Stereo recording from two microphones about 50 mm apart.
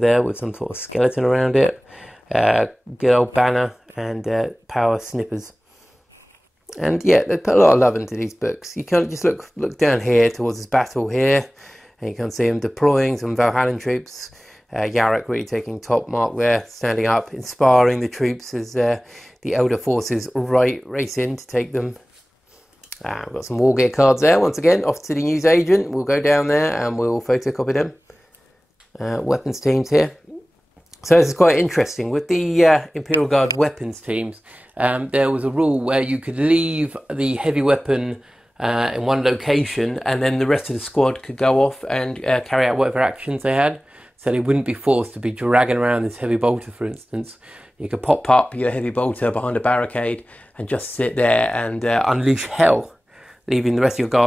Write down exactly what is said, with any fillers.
there with some sort of skeleton around it. Uh, good old banner and uh, power snippers. And yeah, they put a lot of love into these books. You can't just look look down here towards this battle here, and you can see them deploying some Valhallan troops. Uh, Yarok really taking top mark there, standing up, inspiring the troops as uh, the Elder forces right race in to take them. Uh, we've got some war gear cards there. Once again, off to the news agent. We'll go down there and we'll photocopy them. Uh, weapons teams here. So this is quite interesting. With the uh, Imperial Guard weapons teams, um, there was a rule where you could leave the heavy weapon uh, in one location, and then the rest of the squad could go off and uh, carry out whatever actions they had. So they wouldn't be forced to be dragging around this heavy bolter, for instance. You could pop up your heavy bolter behind a barricade and just sit there and uh, unleash hell, leaving the rest of your guard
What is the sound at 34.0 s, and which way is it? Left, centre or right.
Speech, right.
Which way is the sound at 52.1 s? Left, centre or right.
Centre.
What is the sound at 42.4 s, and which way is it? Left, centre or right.
Speech, centre.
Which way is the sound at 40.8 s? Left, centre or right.
Centre.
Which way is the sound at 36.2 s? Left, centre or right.
Right.